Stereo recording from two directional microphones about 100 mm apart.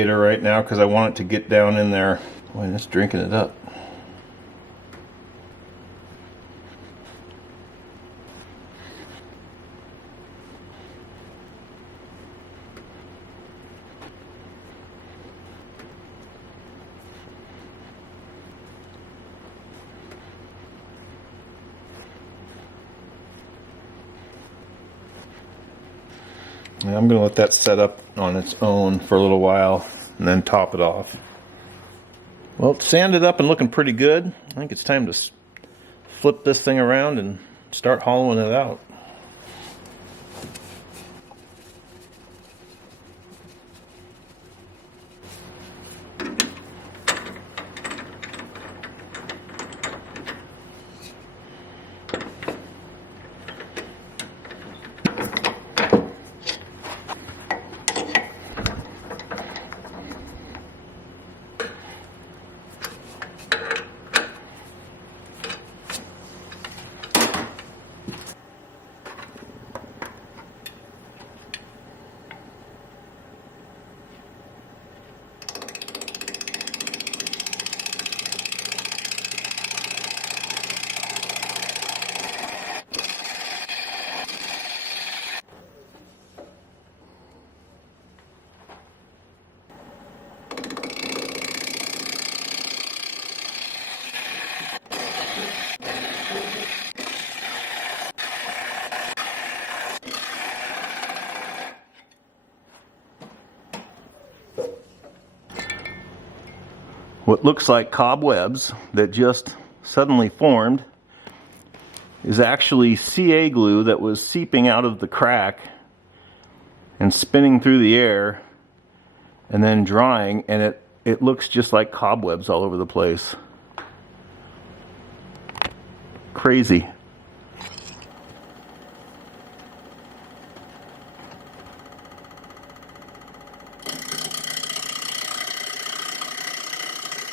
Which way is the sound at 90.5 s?
20° left (ahead or behind).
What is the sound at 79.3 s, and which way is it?
Engine, 15° left (ahead or behind).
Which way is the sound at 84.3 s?
20° left (ahead or behind).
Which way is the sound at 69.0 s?
15° right (ahead or behind).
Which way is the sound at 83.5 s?
15° right (ahead or behind).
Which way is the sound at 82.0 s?
20° left (ahead or behind).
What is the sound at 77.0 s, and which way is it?
Mechanisms, 15° left (ahead or behind).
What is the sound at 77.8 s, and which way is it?
Ratchet, 15° left (ahead or behind).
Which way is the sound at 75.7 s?
15° left (ahead or behind).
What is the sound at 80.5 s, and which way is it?
Ratchet, 15° left (ahead or behind).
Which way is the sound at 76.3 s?
15° left (ahead or behind).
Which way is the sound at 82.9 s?
20° left (ahead or behind).